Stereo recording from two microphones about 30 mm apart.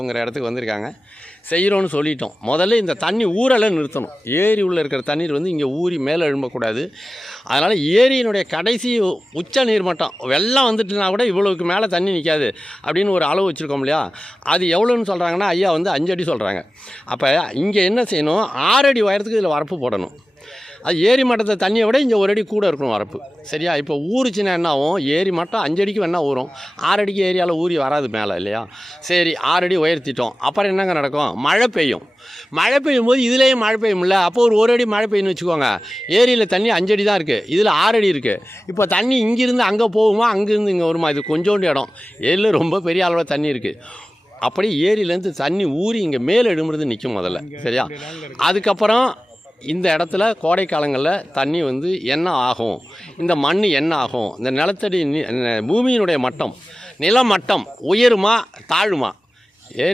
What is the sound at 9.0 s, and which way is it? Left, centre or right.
Speech, left.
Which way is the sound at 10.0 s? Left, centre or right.
Centre.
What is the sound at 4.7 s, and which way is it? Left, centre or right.
Speech, left.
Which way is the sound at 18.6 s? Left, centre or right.
Centre.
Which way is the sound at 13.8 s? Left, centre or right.
Left.